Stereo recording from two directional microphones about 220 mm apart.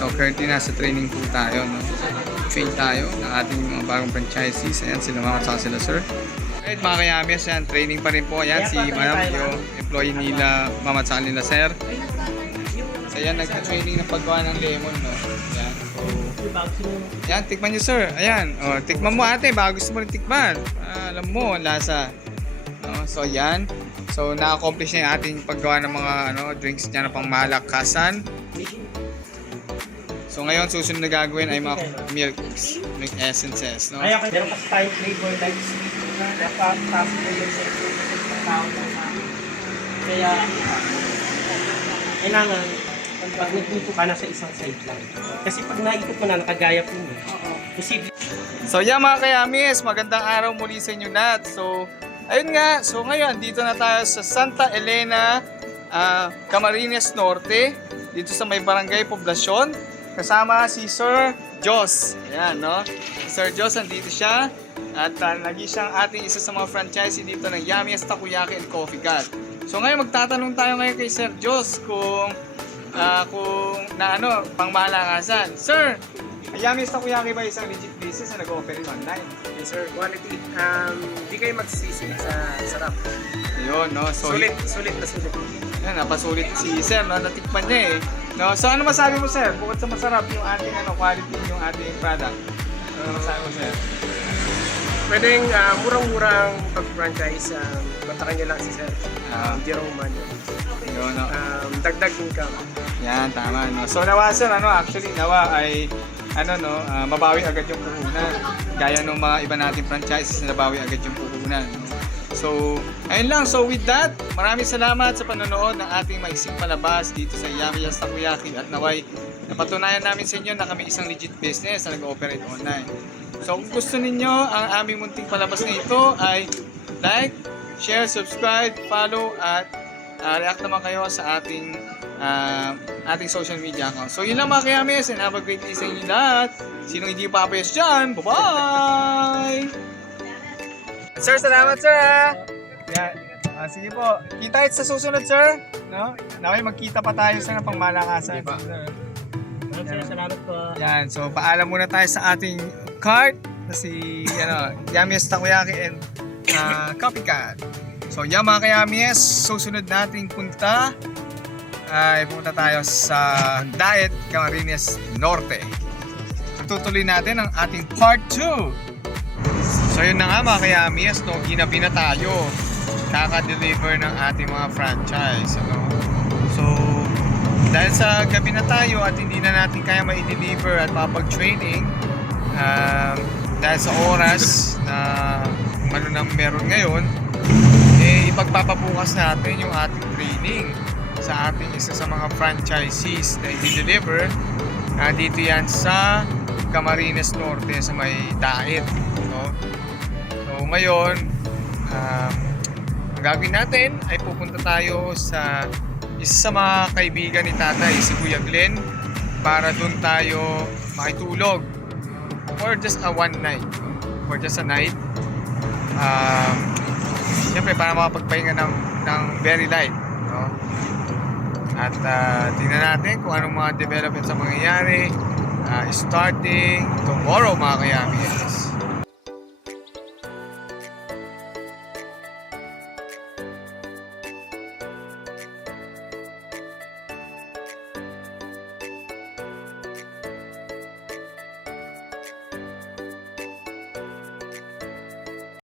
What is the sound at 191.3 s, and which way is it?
Speech, centre (ahead or behind).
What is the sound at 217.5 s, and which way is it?
Speech, 5° right (ahead or behind).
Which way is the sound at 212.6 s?
5° right (ahead or behind).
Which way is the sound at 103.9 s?
10° left (ahead or behind).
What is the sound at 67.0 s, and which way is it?
Speech, 10° left (ahead or behind).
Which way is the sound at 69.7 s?
10° left (ahead or behind).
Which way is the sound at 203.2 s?
Centre (ahead or behind).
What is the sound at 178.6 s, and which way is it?
Vehicle, 5° right (ahead or behind).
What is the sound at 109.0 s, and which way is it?
Speech, 10° left (ahead or behind).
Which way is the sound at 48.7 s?
Centre (ahead or behind).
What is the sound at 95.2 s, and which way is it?
Speech, 5° right (ahead or behind).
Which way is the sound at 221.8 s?
5° right (ahead or behind).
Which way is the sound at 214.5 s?
5° right (ahead or behind).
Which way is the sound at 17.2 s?
5° left (ahead or behind).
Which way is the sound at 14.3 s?
20° left (ahead or behind).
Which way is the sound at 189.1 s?
Centre (ahead or behind).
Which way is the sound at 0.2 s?
Centre (ahead or behind).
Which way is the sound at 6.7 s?
5° right (ahead or behind).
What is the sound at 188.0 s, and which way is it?
Vehicle, centre (ahead or behind).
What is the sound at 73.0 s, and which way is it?
Speech, 10° left (ahead or behind).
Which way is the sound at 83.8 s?
15° left (ahead or behind).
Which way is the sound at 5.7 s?
15° right (ahead or behind).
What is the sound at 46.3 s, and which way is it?
Speech, 50° right (ahead or behind).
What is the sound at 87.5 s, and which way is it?
Speech, 10° left (ahead or behind).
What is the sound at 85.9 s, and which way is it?
Speech, 10° left (ahead or behind).